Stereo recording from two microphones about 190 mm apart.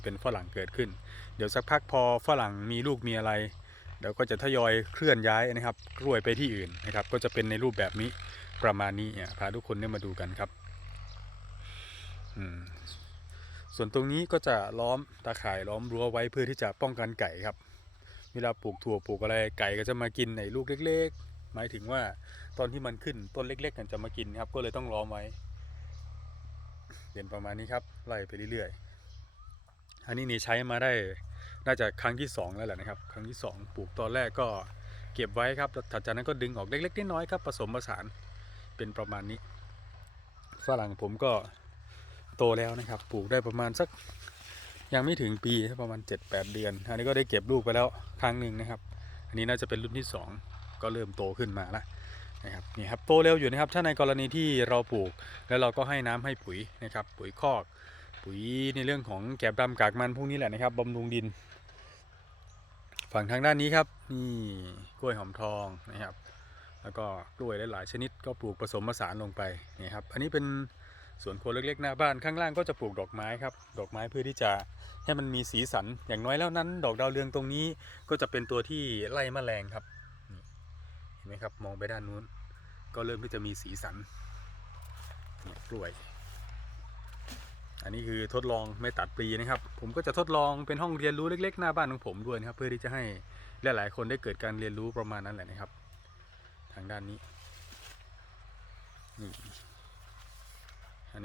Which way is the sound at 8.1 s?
65° left (ahead or behind).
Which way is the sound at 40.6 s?
20° left (ahead or behind).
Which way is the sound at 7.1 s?
5° left (ahead or behind).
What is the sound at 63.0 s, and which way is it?
Speech, centre (ahead or behind).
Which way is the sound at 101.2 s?
5° left (ahead or behind).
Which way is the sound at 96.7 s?
10° left (ahead or behind).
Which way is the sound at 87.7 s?
15° left (ahead or behind).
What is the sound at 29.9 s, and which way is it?
Speech, 20° left (ahead or behind).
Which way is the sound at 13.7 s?
20° left (ahead or behind).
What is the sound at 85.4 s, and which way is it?
Music, 20° left (ahead or behind).